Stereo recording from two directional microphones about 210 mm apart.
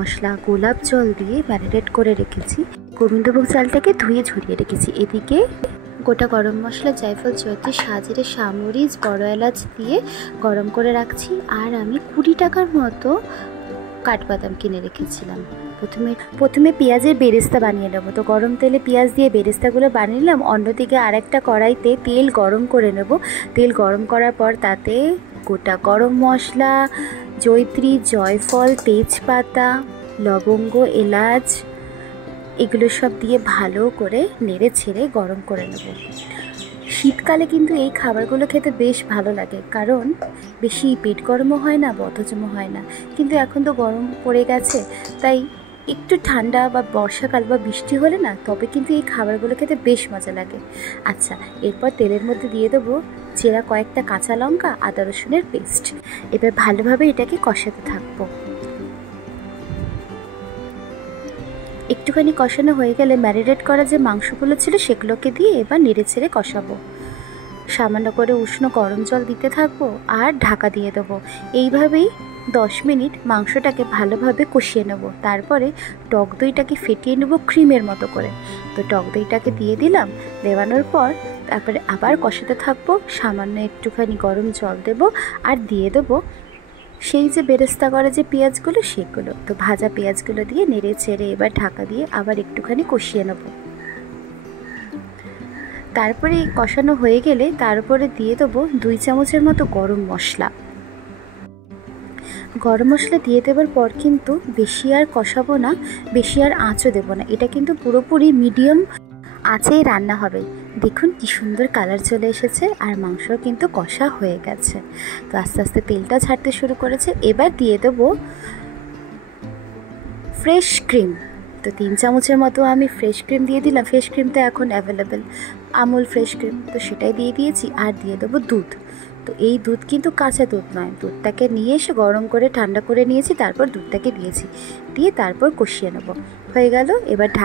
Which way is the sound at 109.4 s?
45° right (ahead or behind).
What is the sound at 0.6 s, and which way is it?
A woman's voice, 35° right (ahead or behind).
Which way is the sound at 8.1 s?
25° right (ahead or behind).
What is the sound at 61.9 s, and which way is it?
A woman's voice, 30° right (ahead or behind).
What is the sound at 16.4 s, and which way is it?
A woman's voice, 25° right (ahead or behind).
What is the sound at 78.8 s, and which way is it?
Speech, 35° right (ahead or behind).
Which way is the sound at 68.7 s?
30° right (ahead or behind).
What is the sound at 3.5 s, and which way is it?
A woman's voice, 40° right (ahead or behind).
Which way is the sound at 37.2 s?
25° right (ahead or behind).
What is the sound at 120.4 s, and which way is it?
Speech, 30° right (ahead or behind).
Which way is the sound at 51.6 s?
25° right (ahead or behind).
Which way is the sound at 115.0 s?
35° right (ahead or behind).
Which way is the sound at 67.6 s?
30° right (ahead or behind).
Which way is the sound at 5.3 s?
30° right (ahead or behind).